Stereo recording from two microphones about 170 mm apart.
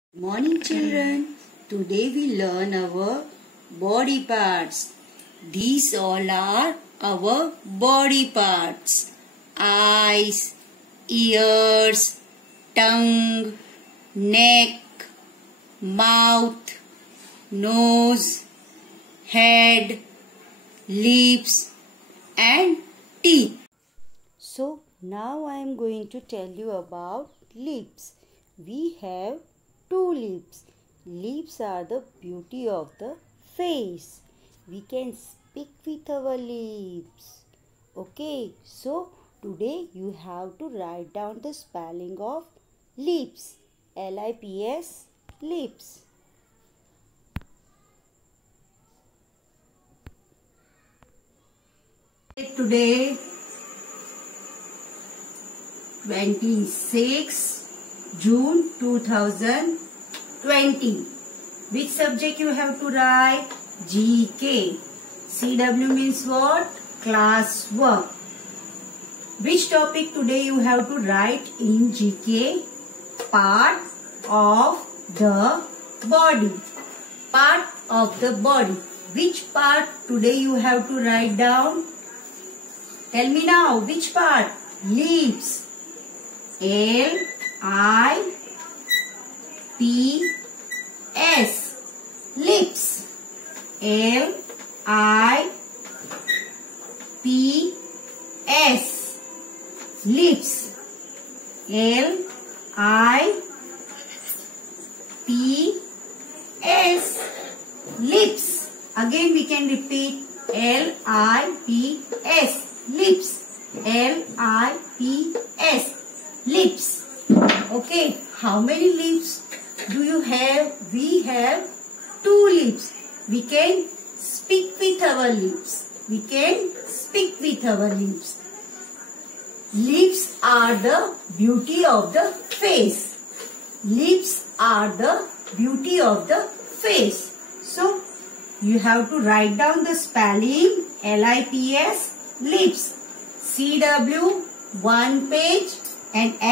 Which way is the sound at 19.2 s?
55° right (ahead or behind).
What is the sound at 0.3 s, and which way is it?
Speech, 70° right (ahead or behind).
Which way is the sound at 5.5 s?
60° right (ahead or behind).